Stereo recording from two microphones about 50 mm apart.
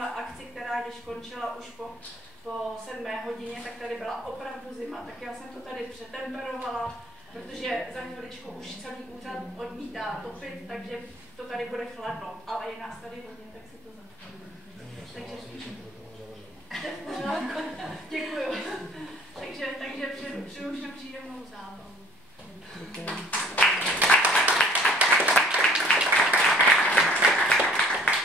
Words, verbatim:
Akci, která když končila už po, po sedmé hodině, tak tady byla opravdu zima, tak já jsem to tady přetemperovala, protože za chviličku už celý úřad odmítá topit, takže to tady bude chladno, ale je nás tady hodně, tak si to zapomíná. Takže v pořádku, děkuju. Takže, takže přeju, přeju všem příjemnou zábavu.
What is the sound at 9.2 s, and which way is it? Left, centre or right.
Speech, centre.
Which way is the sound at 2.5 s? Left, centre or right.
Centre.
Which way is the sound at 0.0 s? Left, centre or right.
Centre.